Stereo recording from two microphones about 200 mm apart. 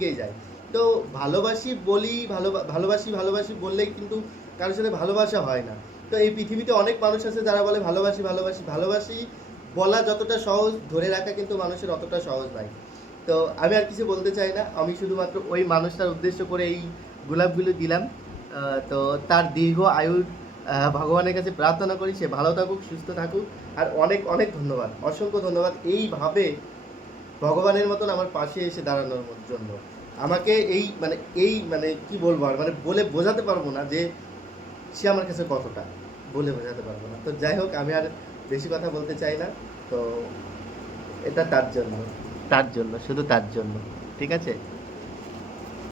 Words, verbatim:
যায়। তো ভালোবাসি বলি ভালো ভালোবাসি ভালোবাসি বললেই কিন্তু কারোর সাথে ভালোবাসা হয় না। তো এই পৃথিবীতে অনেক মানুষ আছে যারা বলে ভালোবাসি ভালোবাসি ভালোবাসি বলা যতটা সহজ ধরে রাখা কিন্তু মানুষের অতটা সহজ নয়। তো আমি আর কিছু বলতে চাই না, আমি শুধুমাত্র ওই মানুষটার উদ্দেশ্য করে এই গোলাপগুলো দিলাম। তো তার দীর্ঘ আয়ুর ভগবানের কাছে প্রার্থনা করি, সে ভালো থাকুক, সুস্থ থাকুক। আর অনেক অনেক ধন্যবাদ, অসংখ্য ধন্যবাদ এইভাবে ভগবানের মতন আমার পাশে এসে দাঁড়ানোর জন্য। আমাকে এই মানে এই মানে কি বলবো আর মানে বলে বোঝাতে পারবো না যে সে আমার কাছে কতটা, বলে বোঝাতে পারবো না। তো যাই হোক, আমি আর বেশি কথা বলতে চাই না। তো এটা তার জন্য, তার জন্য শুধু তার জন্য, ঠিক আছে।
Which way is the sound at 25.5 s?
15° left (ahead or behind).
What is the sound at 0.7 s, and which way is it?
A man's voice, 15° left (ahead or behind).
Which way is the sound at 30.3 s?
15° left (ahead or behind).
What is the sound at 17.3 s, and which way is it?
A man's voice, 20° left (ahead or behind).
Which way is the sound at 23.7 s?
15° left (ahead or behind).